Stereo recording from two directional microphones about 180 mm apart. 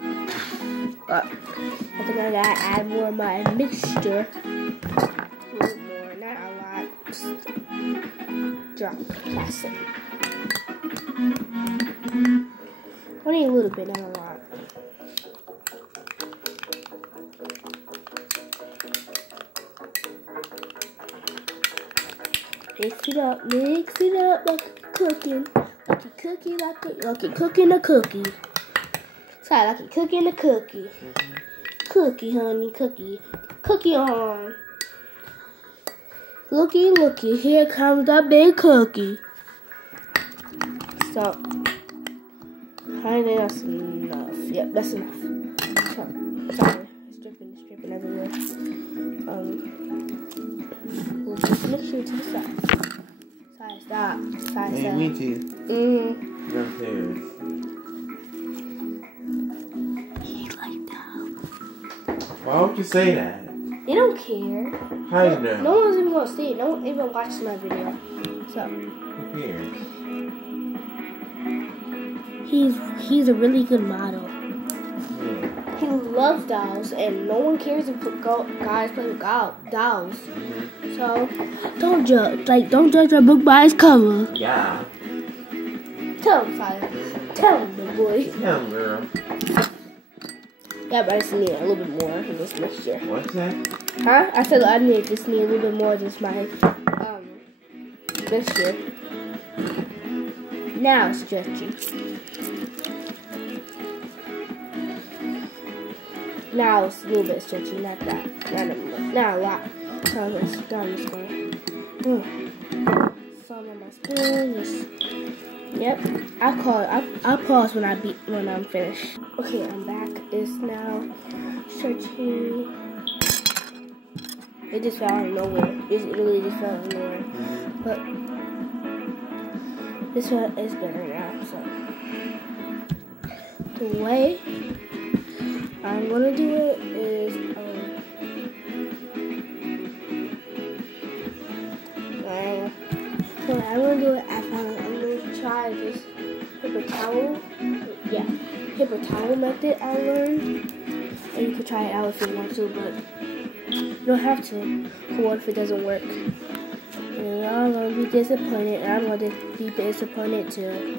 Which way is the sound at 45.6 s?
20° right (ahead or behind).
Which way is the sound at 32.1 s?
5° right (ahead or behind).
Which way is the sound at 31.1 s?
20° right (ahead or behind).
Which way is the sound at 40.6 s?
20° right (ahead or behind).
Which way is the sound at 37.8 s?
15° left (ahead or behind).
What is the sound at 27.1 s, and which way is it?
Speech, 55° right (ahead or behind).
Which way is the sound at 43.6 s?
20° right (ahead or behind).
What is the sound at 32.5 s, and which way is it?
Speech, 40° right (ahead or behind).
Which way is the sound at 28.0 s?
20° right (ahead or behind).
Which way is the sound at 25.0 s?
5° right (ahead or behind).